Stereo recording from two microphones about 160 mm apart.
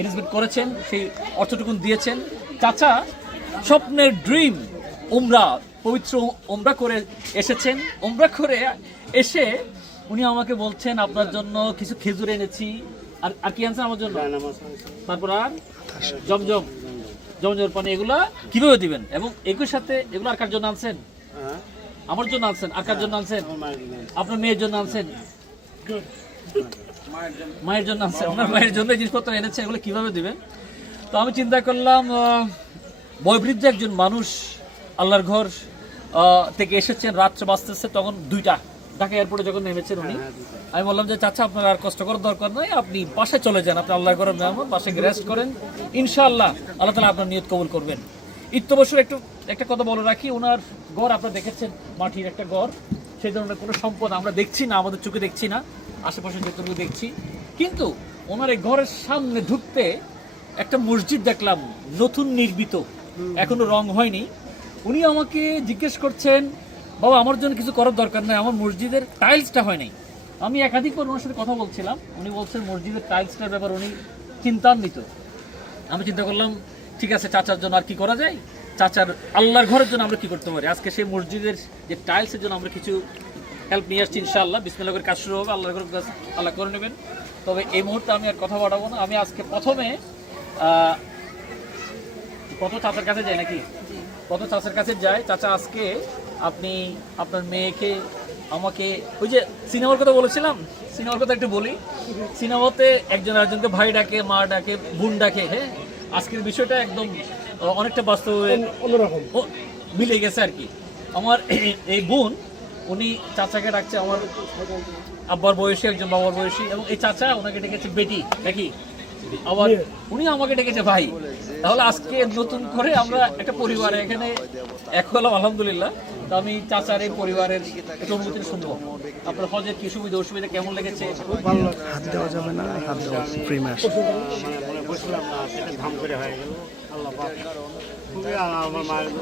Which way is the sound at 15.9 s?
25° right (ahead or behind).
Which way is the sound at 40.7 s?
25° left (ahead or behind).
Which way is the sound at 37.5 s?
40° left (ahead or behind).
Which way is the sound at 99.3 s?
25° left (ahead or behind).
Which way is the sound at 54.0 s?
Centre (ahead or behind).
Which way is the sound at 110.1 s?
20° left (ahead or behind).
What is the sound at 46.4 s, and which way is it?
Speech, 35° left (ahead or behind).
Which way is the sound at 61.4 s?
20° left (ahead or behind).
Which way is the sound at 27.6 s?
10° left (ahead or behind).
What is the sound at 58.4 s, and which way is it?
Speech, 35° left (ahead or behind).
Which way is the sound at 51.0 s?
35° left (ahead or behind).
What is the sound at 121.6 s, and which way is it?
A man's voice, 20° left (ahead or behind).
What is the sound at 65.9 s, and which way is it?
Speech, 20° left (ahead or behind).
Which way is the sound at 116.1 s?
15° left (ahead or behind).